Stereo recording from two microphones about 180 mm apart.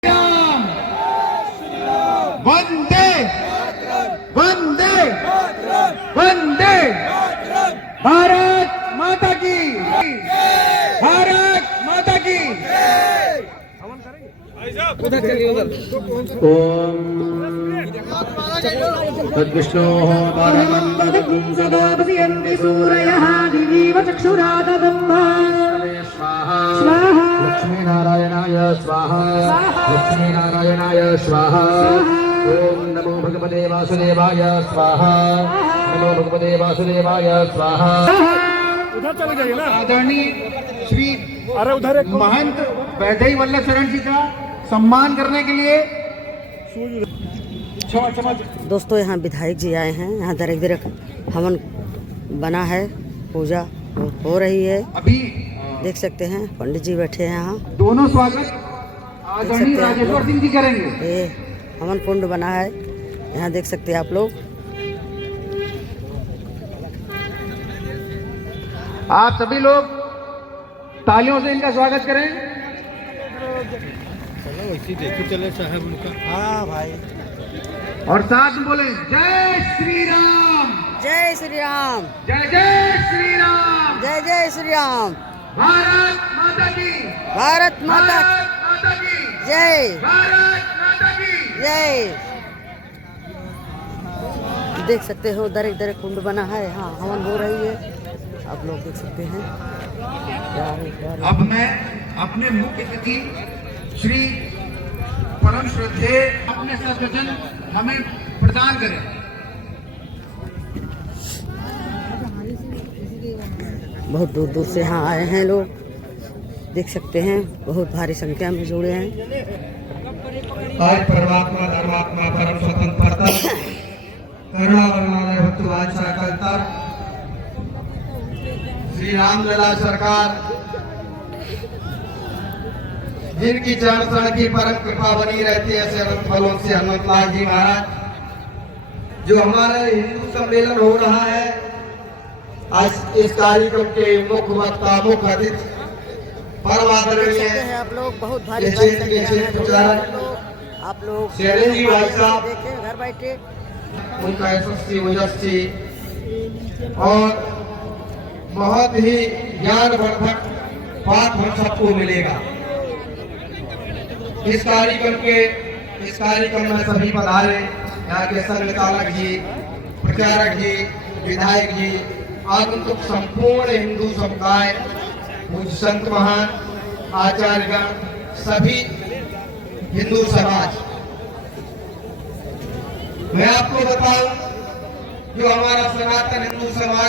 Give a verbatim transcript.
वंदे वंदे वंदे भारत माता की भारत माता की। ओम तद्विष्णोः परमं पदं सदा पश्यन्ति सूरयः दिवीव चक्षुरातदम्भा स्वाहा स्वाहा लक्ष्मीनारायणाय स्वाहा लक्ष्मीनारायणाय स्वाहा। ओम नमो भगवते वासुदेवाय स्वाहा नमो भगवते वासुदेवाय स्वाहा। उधर चले जाइए ना। आदरणीय श्री अरे उधर महंत वैद्य वल्लभ शरण जी का सम्मान करने के लिए दोस्तों यहाँ विधायक जी आए हैं। यहाँ दरक दरक हवन बना है, पूजा हो रही है। अभी देख सकते हैं पंडित जी बैठे हैं यहाँ। दोनों स्वागत आदरणीय राजेश्वर सिंह जी करेंगे। ये हवन कुंड बना है, यहाँ देख सकते हैं आप लोग। आप सभी लोग तालियों से इनका स्वागत करें। चलो इसी देखो चले साहब उनका। हाँ भाई और साथ में बोले जय श्री राम जय श्री राम जय जय श्री राम जय जय श्री राम। भारत माता की भारत माता की जय भारत माता की जय। देख सकते हो दरक दरक कुंड बना है, यहाँ हवन हो रही है, आप लोग देख सकते हैं। अब मैं अपने मुख्य अतिथि श्री परम श्रद्धेय अपने सदवचन हमें प्रदान करें। बहुत दूर दूर से यहाँ आए हैं लोग, देख सकते हैं बहुत भारी संख्या में जुड़े हैं। आज परमात्मा धर्मात्मा परम स्वतंत्रता करुणा वर्णनालय भक्तवांछा कल्तर श्री रामलला सरकार जिनकी चरण शरण की परम कृपा बनी रहती है शरण फलों से हनुमतलाल जी महाराज, जो हमारा हिंदू सम्मेलन हो रहा है। आज इस कार्यक्रम के मुख्य वक्ता मुख्य अतिथि परम आदरणीय आप लोग बहुत भारी आप लोग जी भाई साहब घर बैठे उनका यशस्वी ओजस्वी और बहुत ही ज्ञान वर्धक पाठ हम सबको मिलेगा। इस कार्यक्रम के इस कार्यक्रम में सभी पधारे यहाँ के संचालक जी, प्रचारक जी, विधायक जी, आगंतुक संपूर्ण हिंदू समुदाय, पूज्य संत महान, आचार्यगण, सभी हिंदू समाज। मैं आपको बताऊं जो हमारा सनातन हिंदू समाज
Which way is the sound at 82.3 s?
65° left (ahead or behind).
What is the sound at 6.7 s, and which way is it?
A man's voice, centre (ahead or behind).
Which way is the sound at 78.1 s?
25° left (ahead or behind).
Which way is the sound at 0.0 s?
75° left (ahead or behind).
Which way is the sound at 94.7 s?
Centre (ahead or behind).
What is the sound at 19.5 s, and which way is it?
Music, 35° left (ahead or behind).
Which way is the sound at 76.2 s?
35° left (ahead or behind).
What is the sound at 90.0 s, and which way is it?
Speech, 65° left (ahead or behind).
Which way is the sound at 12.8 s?
55° left (ahead or behind).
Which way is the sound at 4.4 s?
25° left (ahead or behind).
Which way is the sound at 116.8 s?
15° left (ahead or behind).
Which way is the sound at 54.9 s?
90° left.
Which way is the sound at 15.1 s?
70° left (ahead or behind).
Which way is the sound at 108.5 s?
75° left (ahead or behind).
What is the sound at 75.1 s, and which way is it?
Speech, 80° left.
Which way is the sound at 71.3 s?
15° right (ahead or behind).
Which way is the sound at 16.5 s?
35° left (ahead or behind).